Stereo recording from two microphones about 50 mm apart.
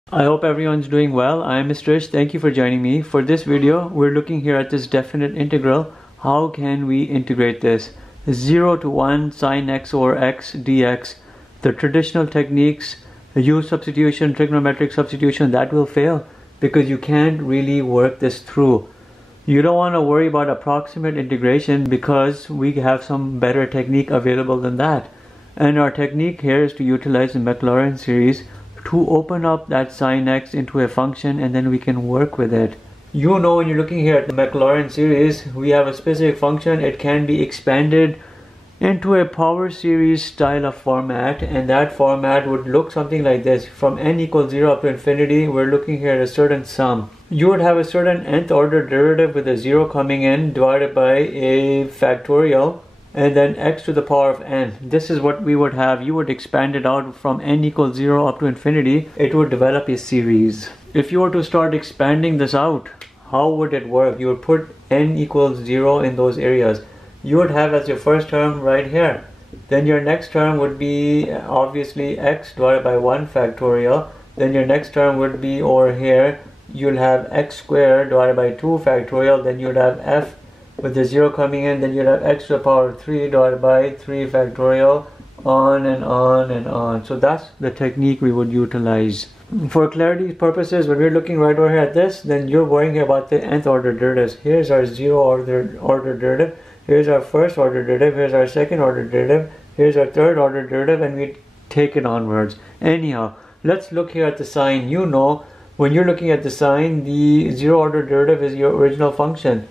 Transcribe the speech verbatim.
I hope everyone's doing well. I am Mister Ish. Thank you for joining me. For this video, we're looking here at this definite integral. How can we integrate this? zero to one sine x over x dx. The traditional techniques, use substitution, trigonometric substitution, that will fail because you can't really work this through. You don't want to worry about approximate integration because we have some better technique available than that. And our technique here is to utilize the Maclaurin series to open up that sine x into a function, and then we can work with it. You know, when you're looking here at the Maclaurin series, we have a specific function. It can be expanded into a power series style of format, and that format would look something like this. From n equals zero up to infinity, we're looking here at a certain sum. You would have a certain nth order derivative with a zero coming in divided by a factorial, and then x to the power of n. This is what we would have. You would expand it out from n equals zero up to infinity. It would develop a series. If you were to start expanding this out, how would it work? You would put n equals zero in those areas. You would have as your first term right here. Then your next term would be obviously x divided by one factorial. Then your next term would be over here. You'll have x squared divided by two factorial. Then you'd have f with the zero coming in. Then you'd have x to the power of three divided by three factorial. On and on and on. So that's the technique we would utilize. For clarity purposes, when we're looking right over here at this, then you're worrying about the nth order derivatives. Here's our zero order, order derivative. Here's our first order derivative. Here's our second order derivative. Here's our third order derivative, and we take it onwards. Anyhow, let's look here at the sine. You know, when you're looking at the sine, the zero order derivative is your original function.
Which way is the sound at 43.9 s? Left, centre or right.
Centre.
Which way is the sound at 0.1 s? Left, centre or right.
Centre.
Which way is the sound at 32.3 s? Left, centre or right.
Centre.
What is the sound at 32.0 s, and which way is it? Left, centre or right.
Speech, centre.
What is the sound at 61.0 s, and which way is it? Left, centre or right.
Speech, centre.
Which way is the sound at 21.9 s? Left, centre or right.
Centre.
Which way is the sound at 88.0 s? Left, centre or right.
Centre.